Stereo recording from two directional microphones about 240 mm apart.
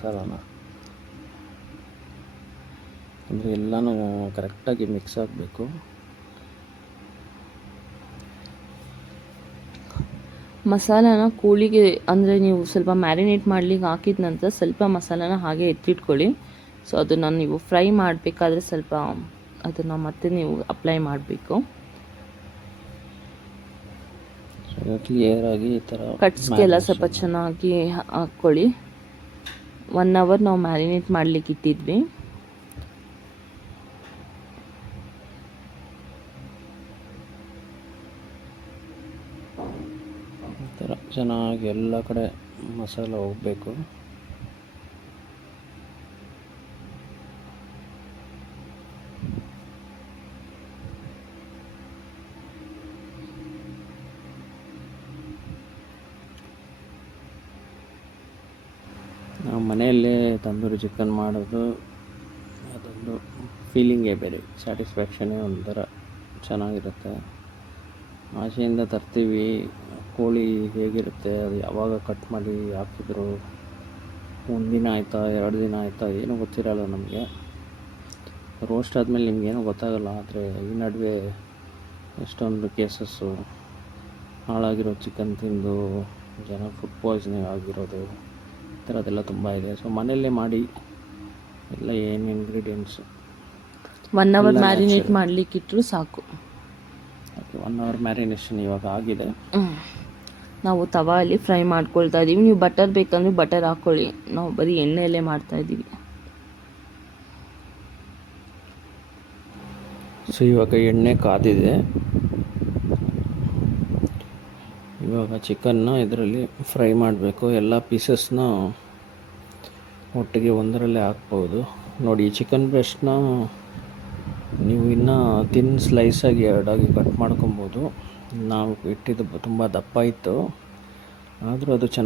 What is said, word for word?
ಹಾಕೋಣ. ಅಂದರೆ ಎಲ್ಲನೂ ಕರೆಕ್ಟಾಗಿ ಮಿಕ್ಸ್ ಆಗಬೇಕು. ಮಸಾಲಾನ ಕೋಳಿಗೆ ಅಂದರೆ ನೀವು ಸ್ವಲ್ಪ ಮ್ಯಾರಿನೇಟ್ ಮಾಡಲಿಕ್ಕೆ ಹಾಕಿದ ನಂತರ ಸ್ವಲ್ಪ ಮಸಾಲಾನ ಹಾಗೆ ಎತ್ತಿಟ್ಕೊಳ್ಳಿ. ಸೊ ಅದನ್ನು ನೀವು ಫ್ರೈ ಮಾಡಬೇಕಾದ್ರೆ ಸ್ವಲ್ಪ ಅದನ್ನು ಮತ್ತೆ ನೀವು ಅಪ್ಲೈ ಮಾಡಬೇಕು. ಕ್ಲಿಯರಾಗಿ ಈ ಥರ ಕಟ್ಸ್ಗೆಲ್ಲ ಸ್ವಲ್ಪ ಚೆನ್ನಾಗಿ ಹಾಕ್ಕೊಳ್ಳಿ. ಒನ್ ಅವರ್ ನಾವು ಮ್ಯಾರಿನೇಟ್ ಮಾಡಲಿಕ್ಕೆ ಇಟ್ಟಿದ್ವಿ. ಈ ಥರ ಚೆನ್ನಾಗಿ ಎಲ್ಲ ಕಡೆ ಮಸಾಲ ಹೋಗಬೇಕು. ನಾವು ಮನೆಯಲ್ಲೇ ತಂದೂರಿ ಚಿಕನ್ ಮಾಡೋದು ಅದೊಂದು ಫೀಲಿಂಗೇ ಬೇರೆ, ಸ್ಯಾಟಿಸ್ಫ್ಯಾಕ್ಷನ್ನೇ ಒಂಥರ ಚೆನ್ನಾಗಿರುತ್ತೆ. ಆಚೆಯಿಂದ ತರ್ತೀವಿ, ಕೋಳಿ ಹೇಗಿರುತ್ತೆ ಅದು ಯಾವಾಗ ಕಟ್ ಮಾಡಿ ಹಾಕಿದ್ರು, ಒಂದು ದಿನ ಆಯಿತಾ ಎರಡು ದಿನ ಆಯಿತಾ ಏನೂ ಗೊತ್ತಿರಲ್ಲ ನಮಗೆ. ರೋಸ್ಟ್ ಆದಮೇಲೆ ನಿಮಗೇನೂ ಗೊತ್ತಾಗಲ್ಲ. ಆದರೆ ಈ ನಡುವೆ ಎಷ್ಟೊಂದು ಕೇಸಸ್ಸು ಹಾಳಾಗಿರೋ ಚಿಕನ್ ತಿಂದು ಜನ ಫುಡ್ ಪಾಯ್ಸನಿಂಗ್ ಆಗಿರೋದು ಈ ಥರದ್ದೆಲ್ಲ ತುಂಬ ಇದೆ. ಸೊ ಮನೆಯಲ್ಲೇ ಮಾಡಿ ಎಲ್ಲ ಏನು ಇಂಗ್ರೀಡಿಯೆಂಟ್ಸು ಒನ್ ಅವರ್ ಮ್ಯಾರಿನೇಟ್ ಮಾಡಲಿಕ್ಕೆ ಇಟ್ಟರು ಸಾಕು. ಓಕೆ, ಒನ್ ಅವರ್ ಮ್ಯಾರಿನೇಷನ್ ಇವಾಗ ಆಗಿದೆ. ನಾವು ತವಾಲಿ ಫ್ರೈ ಮಾಡ್ಕೊಳ್ತಾ ಇದ್ದೀವಿ. ನೀವು ಬಟರ್ ಬೇಕಂದರೆ ಬಟರ್ ಹಾಕ್ಕೊಳ್ಳಿ. ನಾವು ಬರೀ ಎಣ್ಣೆಯಲ್ಲೇ ಮಾಡ್ತಾಯಿದ್ದೀವಿ. ಸೊ ಇವಾಗ ಎಣ್ಣೆ ಕಾದಿದೆ. ಇವಾಗ ಚಿಕನ್ನ ಇದರಲ್ಲಿ ಫ್ರೈ ಮಾಡಬೇಕು. ಎಲ್ಲ ಪೀಸಸ್ನ ಒಟ್ಟಿಗೆ ಒಂದರಲ್ಲೇ ಹಾಕ್ಬೋದು. ನೋಡಿ, ಈ ಚಿಕನ್ ಬ್ರೆಸ್ಟ್ನ ನೀವು ಇನ್ನೂ ತಿನ್ ಸ್ಲೈಸಾಗಿ ಎರಡಾಗಿ ಕಟ್ ಮಾಡ್ಕೊಬೋದು. ನಾವು ಇಟ್ಟಿದ್ದು ತುಂಬ ದಪ್ಪ ಇತ್ತು, ಆದರೂ ಅದು ಚೆನ್ನಾಗಿ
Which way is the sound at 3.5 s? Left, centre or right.
Right.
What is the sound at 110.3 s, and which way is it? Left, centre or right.
Speech, right.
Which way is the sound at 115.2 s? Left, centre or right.
Right.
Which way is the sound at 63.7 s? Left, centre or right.
Centre.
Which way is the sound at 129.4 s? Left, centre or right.
Right.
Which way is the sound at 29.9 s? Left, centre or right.
Centre.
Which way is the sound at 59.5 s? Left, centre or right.
Centre.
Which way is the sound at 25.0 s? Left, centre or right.
Right.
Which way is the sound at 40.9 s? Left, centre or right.
Centre.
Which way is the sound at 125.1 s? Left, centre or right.
Right.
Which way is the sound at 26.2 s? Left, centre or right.
Centre.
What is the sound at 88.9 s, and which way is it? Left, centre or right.
Speech, centre.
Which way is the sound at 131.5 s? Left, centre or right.
Right.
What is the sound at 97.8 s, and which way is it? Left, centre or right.
Speech, centre.